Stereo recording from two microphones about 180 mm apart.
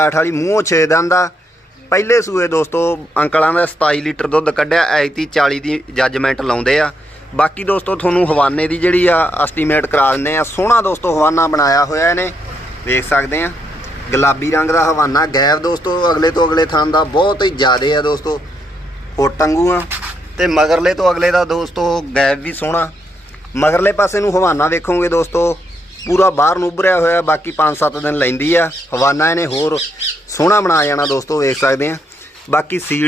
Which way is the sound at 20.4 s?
Centre (ahead or behind).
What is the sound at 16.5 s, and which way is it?
A man's voice, 25° left (ahead or behind).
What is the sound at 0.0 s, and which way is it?
A man's voice, 15° left (ahead or behind).